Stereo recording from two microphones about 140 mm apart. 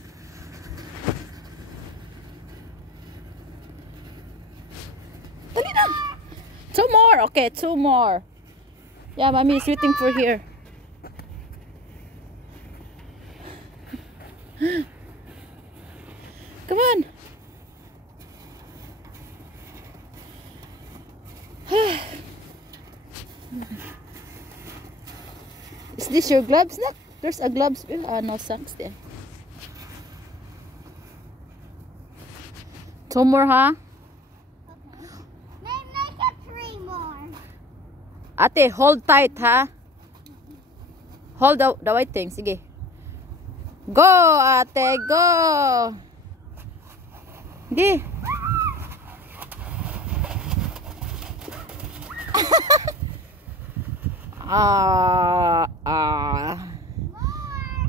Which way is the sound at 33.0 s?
25° right (ahead or behind).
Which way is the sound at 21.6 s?
35° right (ahead or behind).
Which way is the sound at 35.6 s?
35° right (ahead or behind).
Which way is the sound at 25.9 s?
25° right (ahead or behind).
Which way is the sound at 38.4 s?
15° right (ahead or behind).